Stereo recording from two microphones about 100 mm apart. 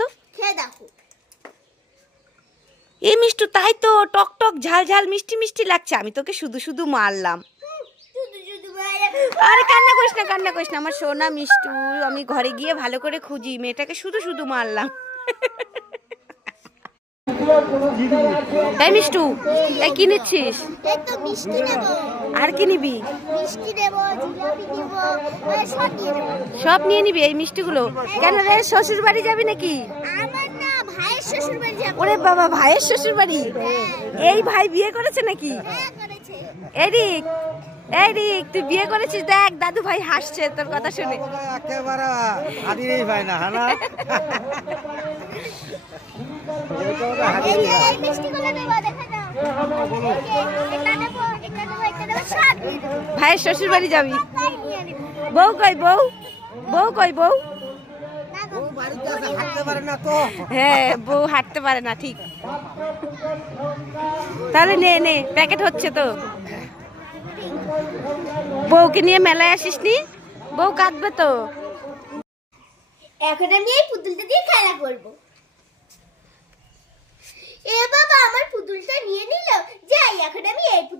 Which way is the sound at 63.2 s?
5° left (ahead or behind).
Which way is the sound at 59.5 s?
20° right (ahead or behind).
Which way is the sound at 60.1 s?
10° left (ahead or behind).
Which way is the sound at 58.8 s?
45° right (ahead or behind).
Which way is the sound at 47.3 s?
30° right (ahead or behind).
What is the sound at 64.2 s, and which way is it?
Speech, 20° right (ahead or behind).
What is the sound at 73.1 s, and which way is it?
A child's voice, 35° right (ahead or behind).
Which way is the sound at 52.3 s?
20° right (ahead or behind).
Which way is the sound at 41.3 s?
30° right (ahead or behind).